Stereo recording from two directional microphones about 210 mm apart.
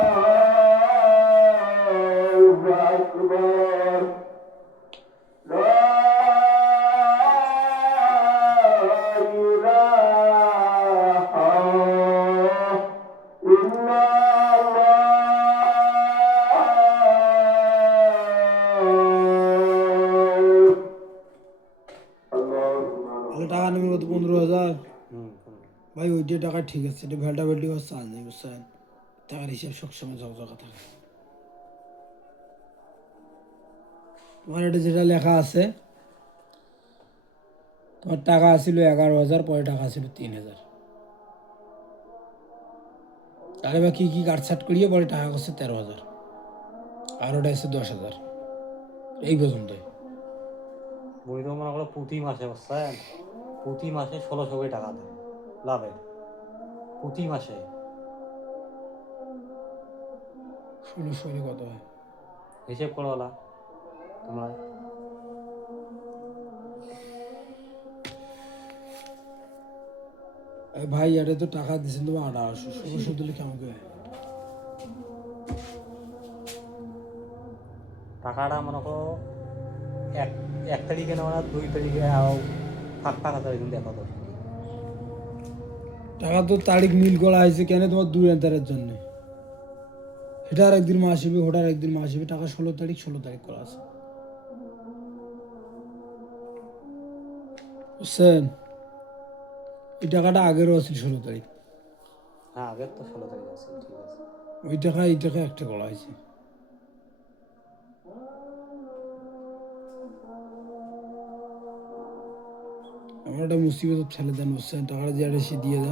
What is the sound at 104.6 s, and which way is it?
Speech, 55° right (ahead or behind).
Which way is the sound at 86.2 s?
40° right (ahead or behind).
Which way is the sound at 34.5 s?
40° right (ahead or behind).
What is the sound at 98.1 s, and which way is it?
Speech, 60° right (ahead or behind).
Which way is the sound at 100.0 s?
55° right (ahead or behind).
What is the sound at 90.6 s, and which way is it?
A man's voice, 50° right (ahead or behind).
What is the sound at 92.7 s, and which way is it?
Speech, 50° right (ahead or behind).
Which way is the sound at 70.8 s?
50° right (ahead or behind).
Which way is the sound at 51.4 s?
15° right (ahead or behind).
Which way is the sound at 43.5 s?
55° right (ahead or behind).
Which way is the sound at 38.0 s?
55° right (ahead or behind).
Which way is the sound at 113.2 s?
50° right (ahead or behind).